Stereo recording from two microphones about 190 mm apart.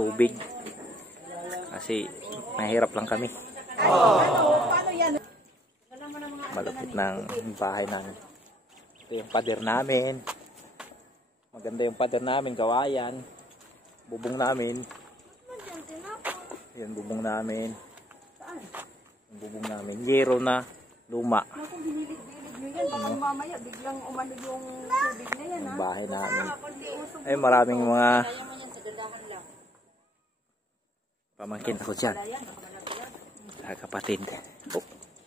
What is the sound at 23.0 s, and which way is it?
Speech, 20° left (ahead or behind).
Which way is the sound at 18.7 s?
10° right (ahead or behind).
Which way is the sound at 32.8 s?
25° right (ahead or behind).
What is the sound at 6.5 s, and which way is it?
A man's voice, 15° left (ahead or behind).